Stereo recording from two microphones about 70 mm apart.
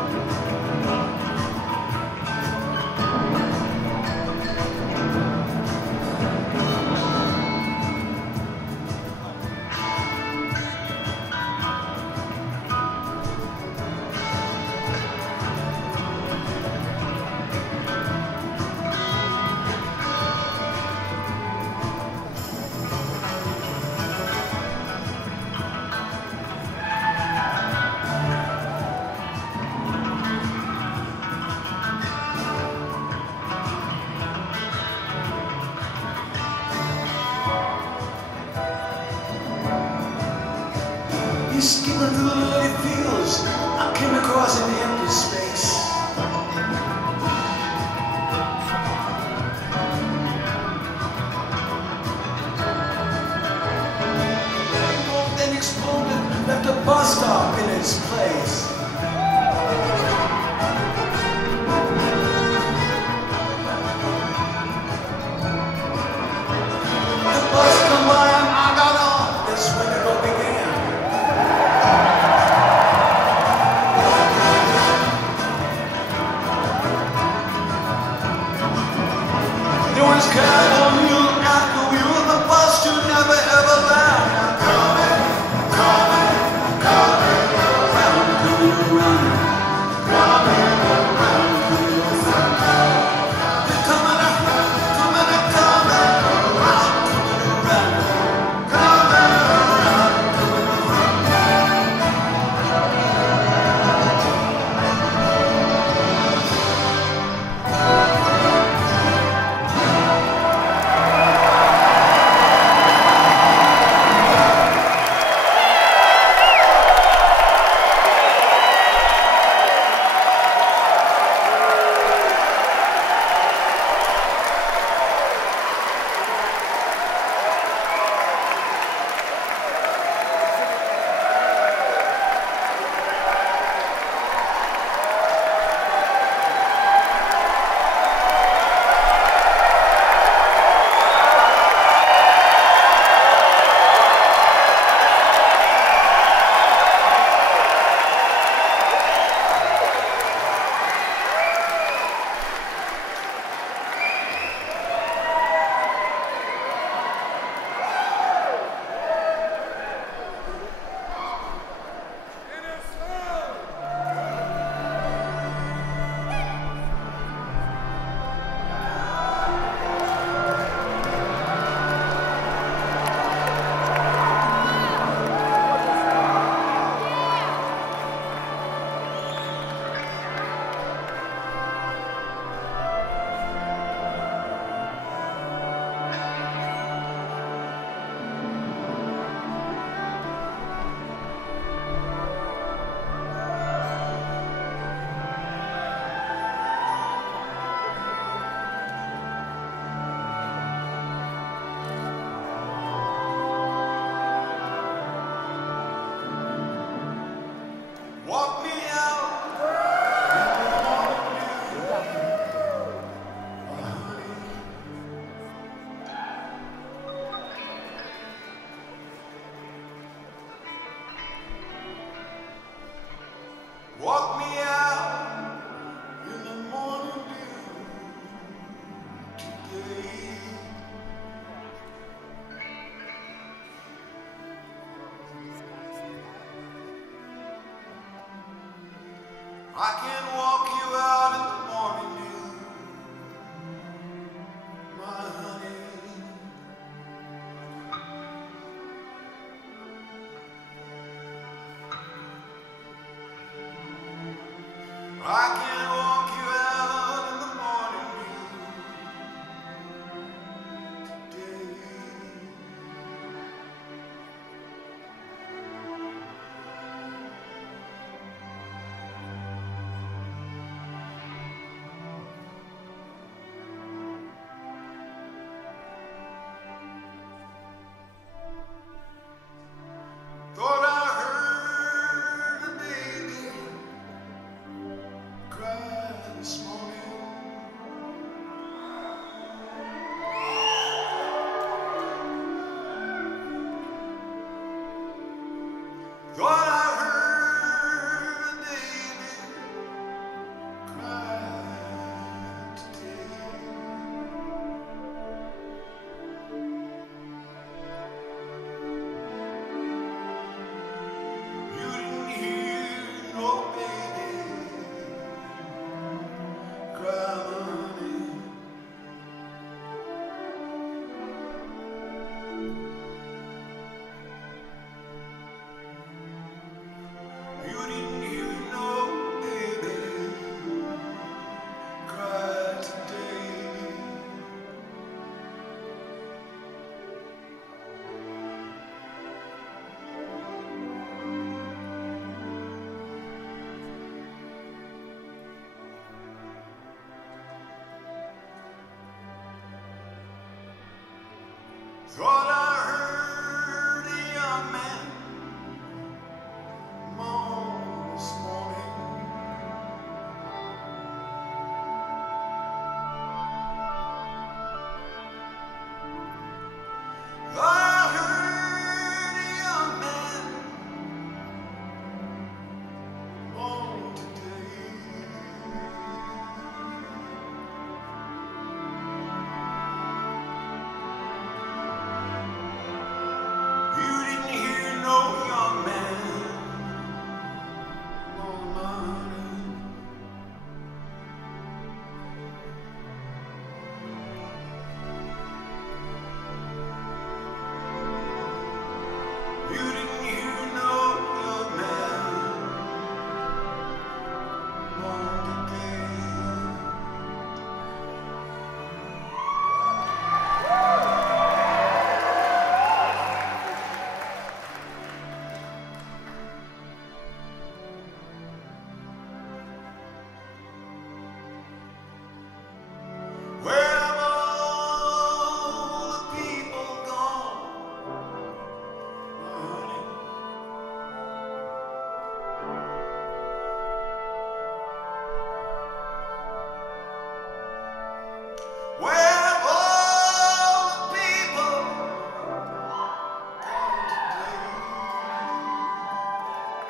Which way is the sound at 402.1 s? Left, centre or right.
Left.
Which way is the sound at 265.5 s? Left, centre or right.
Left.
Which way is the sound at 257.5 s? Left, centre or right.
Left.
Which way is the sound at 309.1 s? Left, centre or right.
Left.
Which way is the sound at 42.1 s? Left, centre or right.
Centre.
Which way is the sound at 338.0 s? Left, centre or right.
Left.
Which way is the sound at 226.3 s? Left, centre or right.
Centre.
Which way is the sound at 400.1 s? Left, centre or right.
Centre.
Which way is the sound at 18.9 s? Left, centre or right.
Left.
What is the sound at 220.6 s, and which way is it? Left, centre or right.
Music, left.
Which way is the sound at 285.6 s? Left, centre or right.
Centre.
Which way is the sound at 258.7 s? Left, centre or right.
Left.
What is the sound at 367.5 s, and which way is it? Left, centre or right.
Music, centre.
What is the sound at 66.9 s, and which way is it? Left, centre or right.
Music, left.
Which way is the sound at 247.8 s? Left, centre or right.
Left.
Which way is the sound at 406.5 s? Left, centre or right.
Left.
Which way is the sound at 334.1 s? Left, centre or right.
Left.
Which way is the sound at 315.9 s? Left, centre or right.
Left.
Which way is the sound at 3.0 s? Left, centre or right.
Left.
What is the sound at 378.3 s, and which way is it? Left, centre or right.
Music, left.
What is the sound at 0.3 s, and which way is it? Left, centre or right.
Music, left.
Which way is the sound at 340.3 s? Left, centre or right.
Left.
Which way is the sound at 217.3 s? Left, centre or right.
Left.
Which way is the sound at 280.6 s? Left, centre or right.
Centre.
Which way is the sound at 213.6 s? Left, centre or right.
Centre.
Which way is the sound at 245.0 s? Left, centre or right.
Centre.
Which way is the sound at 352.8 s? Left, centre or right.
Centre.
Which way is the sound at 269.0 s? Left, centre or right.
Left.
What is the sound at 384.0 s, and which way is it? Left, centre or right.
Music, centre.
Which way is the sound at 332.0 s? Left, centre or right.
Centre.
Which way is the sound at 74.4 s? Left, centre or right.
Left.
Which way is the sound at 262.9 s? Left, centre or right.
Left.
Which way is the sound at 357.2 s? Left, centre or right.
Centre.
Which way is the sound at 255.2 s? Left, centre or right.
Centre.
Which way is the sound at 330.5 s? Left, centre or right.
Left.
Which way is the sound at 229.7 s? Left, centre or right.
Centre.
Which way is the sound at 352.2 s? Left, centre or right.
Centre.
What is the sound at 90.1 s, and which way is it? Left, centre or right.
Music, left.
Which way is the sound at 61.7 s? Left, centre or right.
Left.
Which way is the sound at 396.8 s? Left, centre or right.
Left.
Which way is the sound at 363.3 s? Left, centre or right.
Left.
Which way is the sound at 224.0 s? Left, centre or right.
Centre.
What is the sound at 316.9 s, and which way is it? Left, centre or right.
Music, centre.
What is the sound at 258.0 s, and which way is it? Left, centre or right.
Music, left.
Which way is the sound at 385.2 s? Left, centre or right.
Left.